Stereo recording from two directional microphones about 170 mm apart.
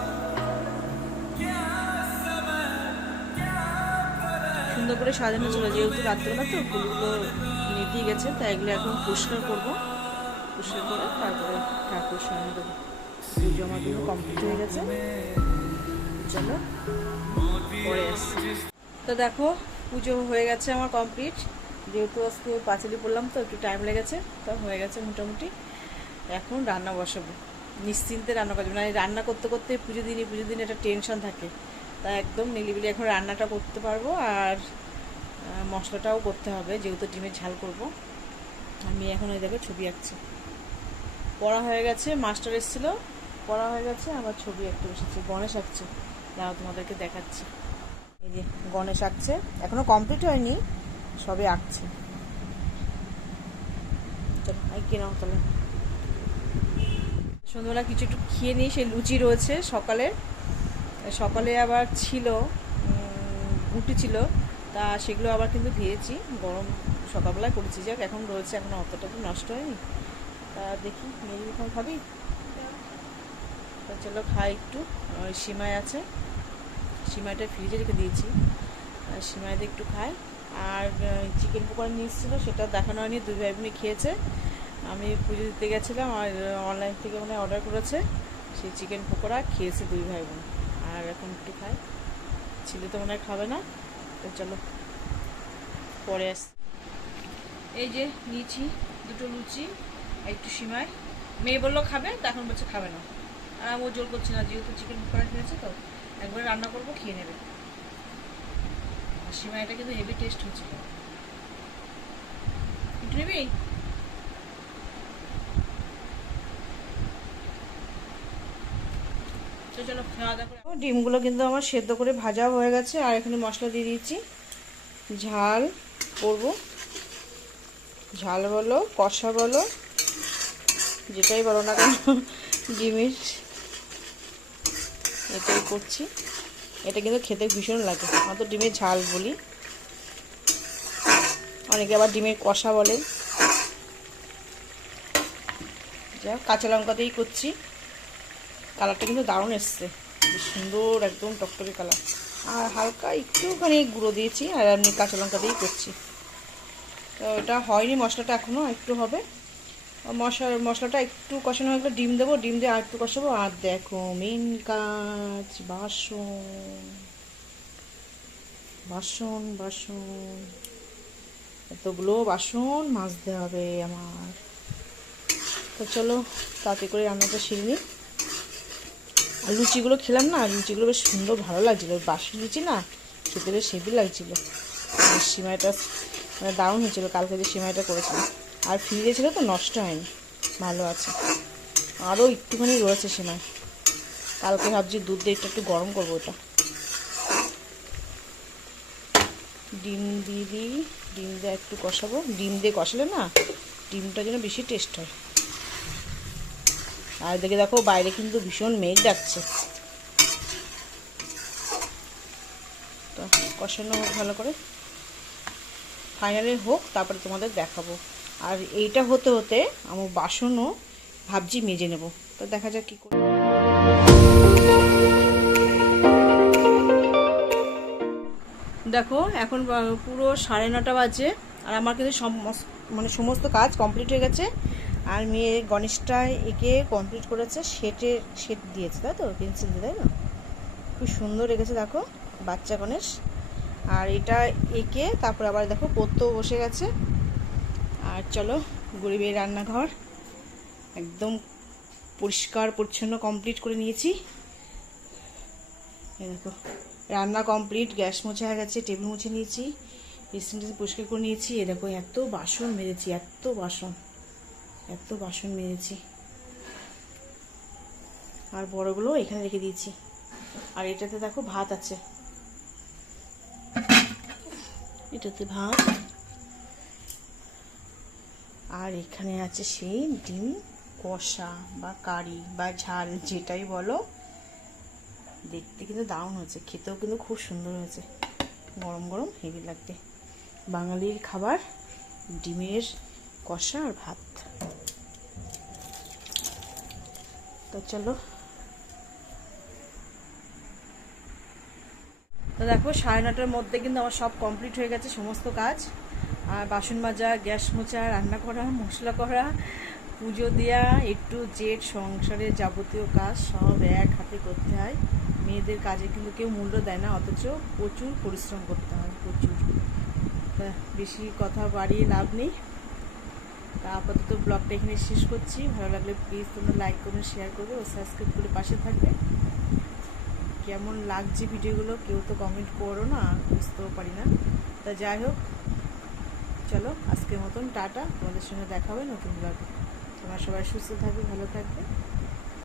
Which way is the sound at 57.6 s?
Centre (ahead or behind).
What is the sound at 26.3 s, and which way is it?
Speech, 5° left (ahead or behind).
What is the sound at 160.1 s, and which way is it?
A woman's voice, centre (ahead or behind).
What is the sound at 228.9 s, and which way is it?
Speech, centre (ahead or behind).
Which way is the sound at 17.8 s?
Centre (ahead or behind).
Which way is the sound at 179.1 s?
Centre (ahead or behind).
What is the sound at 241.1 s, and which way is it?
Speech, centre (ahead or behind).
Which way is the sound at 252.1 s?
Centre (ahead or behind).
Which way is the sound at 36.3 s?
Centre (ahead or behind).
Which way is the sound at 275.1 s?
Centre (ahead or behind).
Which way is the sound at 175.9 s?
Centre (ahead or behind).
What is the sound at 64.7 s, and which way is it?
Speech, 5° left (ahead or behind).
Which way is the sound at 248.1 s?
Centre (ahead or behind).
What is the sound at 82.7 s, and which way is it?
Speech, centre (ahead or behind).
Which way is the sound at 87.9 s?
5° right (ahead or behind).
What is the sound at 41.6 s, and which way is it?
Speech, 10° right (ahead or behind).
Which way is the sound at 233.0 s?
15° left (ahead or behind).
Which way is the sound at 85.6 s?
Centre (ahead or behind).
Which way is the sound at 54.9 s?
5° left (ahead or behind).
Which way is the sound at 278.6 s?
Centre (ahead or behind).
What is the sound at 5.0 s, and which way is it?
Speech, centre (ahead or behind).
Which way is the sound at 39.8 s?
50° right (ahead or behind).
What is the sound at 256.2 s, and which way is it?
A woman's voice, centre (ahead or behind).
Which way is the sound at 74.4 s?
5° right (ahead or behind).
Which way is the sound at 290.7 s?
10° right (ahead or behind).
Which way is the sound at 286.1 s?
Centre (ahead or behind).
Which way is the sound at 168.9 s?
Centre (ahead or behind).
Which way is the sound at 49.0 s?
10° left (ahead or behind).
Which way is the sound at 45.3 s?
20° right (ahead or behind).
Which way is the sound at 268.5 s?
Centre (ahead or behind).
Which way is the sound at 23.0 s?
10° left (ahead or behind).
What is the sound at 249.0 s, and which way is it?
Speech, centre (ahead or behind).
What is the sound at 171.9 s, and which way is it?
A woman's voice, 5° left (ahead or behind).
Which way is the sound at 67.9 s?
Centre (ahead or behind).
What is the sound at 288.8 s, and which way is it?
Speech, centre (ahead or behind).